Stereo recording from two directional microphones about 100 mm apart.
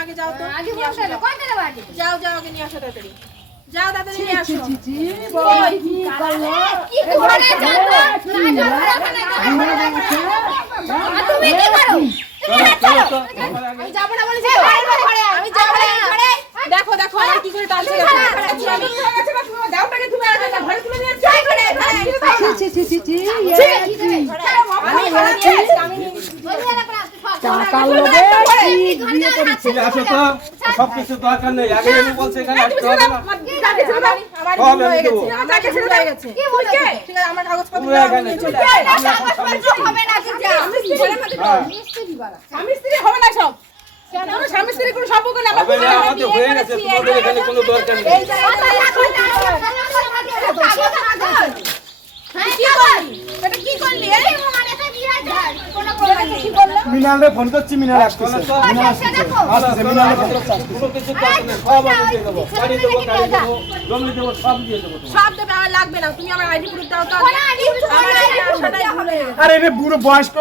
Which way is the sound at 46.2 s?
20° left (ahead or behind).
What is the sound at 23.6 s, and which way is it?
Children playing, 15° left (ahead or behind).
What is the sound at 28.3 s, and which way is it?
Children playing, 30° left (ahead or behind).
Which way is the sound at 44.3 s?
20° left (ahead or behind).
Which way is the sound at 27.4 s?
30° left (ahead or behind).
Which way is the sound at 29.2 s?
30° left (ahead or behind).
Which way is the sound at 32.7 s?
20° left (ahead or behind).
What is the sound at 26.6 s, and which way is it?
Children playing, 25° left (ahead or behind).